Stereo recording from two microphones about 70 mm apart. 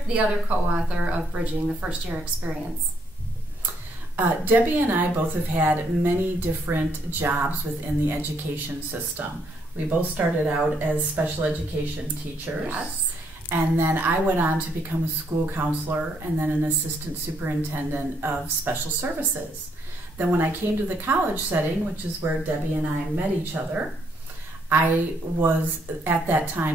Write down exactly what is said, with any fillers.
the other co-author of Bridging the First Year Experience. Uh, Debbie and I both have had many different jobs within the education system. We both started out as special education teachers. Yes. And then I went on to become a school counselor and then an assistant superintendent of special services. Then when I came to the college setting, which is where Debbie and I met each other, I was at that time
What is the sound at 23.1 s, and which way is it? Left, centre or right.
A woman's voice, right.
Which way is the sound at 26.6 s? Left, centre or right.
Right.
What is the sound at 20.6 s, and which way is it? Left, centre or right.
A woman's voice, right.